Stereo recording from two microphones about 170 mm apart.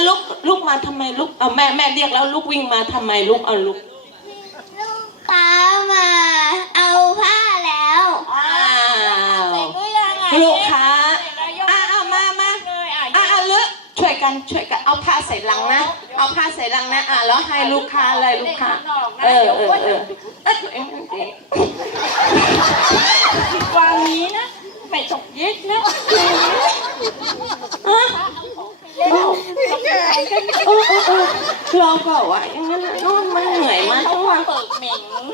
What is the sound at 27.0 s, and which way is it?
Laughter, 30° left (ahead or behind).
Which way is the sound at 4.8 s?
35° left (ahead or behind).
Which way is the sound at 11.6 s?
35° left (ahead or behind).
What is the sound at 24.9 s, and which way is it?
A woman's voice, 40° left (ahead or behind).